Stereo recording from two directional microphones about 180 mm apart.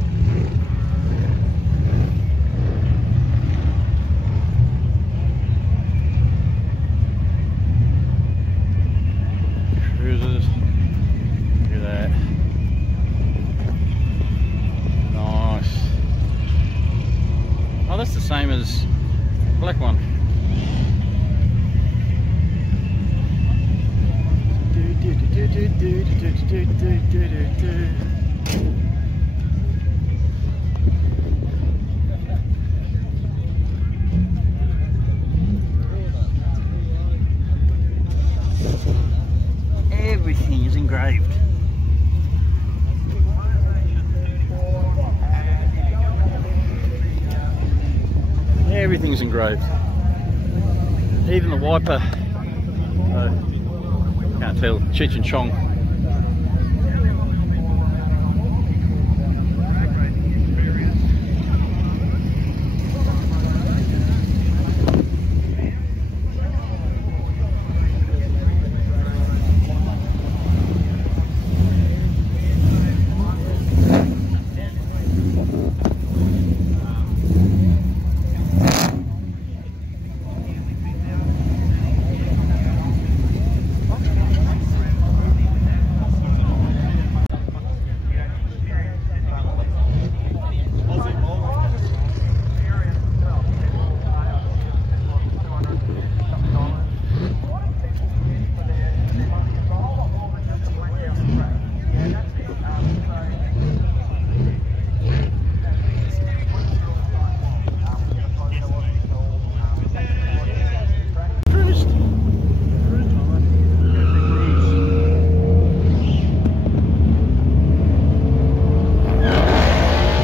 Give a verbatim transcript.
Cruises. Look at that. Nice. Oh, that's the same as the black one. Everything is engraved. Everything's engraved. Even the wiper. Oh, can't tell. Cheech and Chong.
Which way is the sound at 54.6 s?
Centre (ahead or behind).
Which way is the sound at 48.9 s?
25° right (ahead or behind).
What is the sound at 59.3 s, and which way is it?
Vehicle, 45° right (ahead or behind).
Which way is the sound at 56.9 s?
50° right (ahead or behind).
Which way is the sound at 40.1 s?
5° left (ahead or behind).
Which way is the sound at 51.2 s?
Centre (ahead or behind).